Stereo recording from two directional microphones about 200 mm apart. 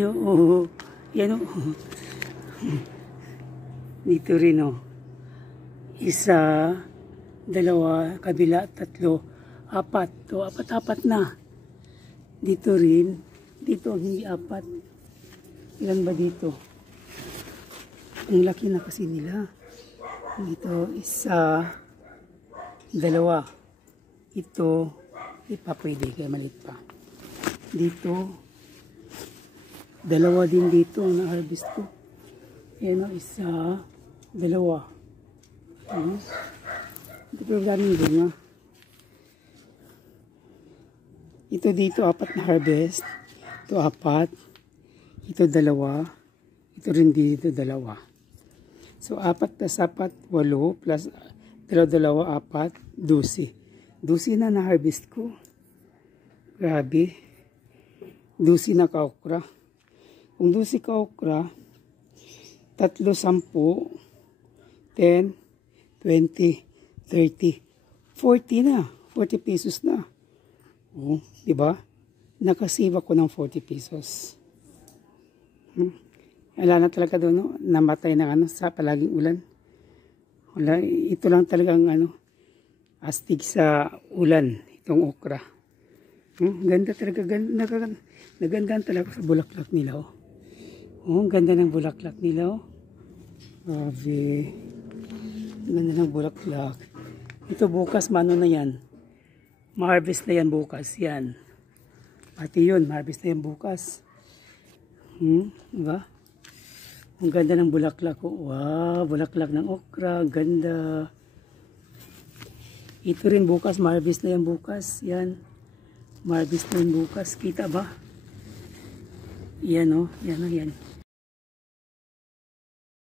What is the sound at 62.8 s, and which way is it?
Speech, 35° left (ahead or behind).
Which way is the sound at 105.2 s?
30° left (ahead or behind).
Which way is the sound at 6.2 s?
10° right (ahead or behind).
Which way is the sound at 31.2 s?
25° right (ahead or behind).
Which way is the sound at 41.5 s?
20° left (ahead or behind).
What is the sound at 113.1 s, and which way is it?
Speech, 30° left (ahead or behind).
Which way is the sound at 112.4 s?
10° left (ahead or behind).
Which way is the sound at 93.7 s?
25° left (ahead or behind).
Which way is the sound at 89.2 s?
25° left (ahead or behind).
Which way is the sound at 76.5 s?
25° left (ahead or behind).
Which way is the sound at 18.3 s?
30° right (ahead or behind).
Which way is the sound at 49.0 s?
20° left (ahead or behind).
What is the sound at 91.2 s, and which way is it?
Speech, 20° left (ahead or behind).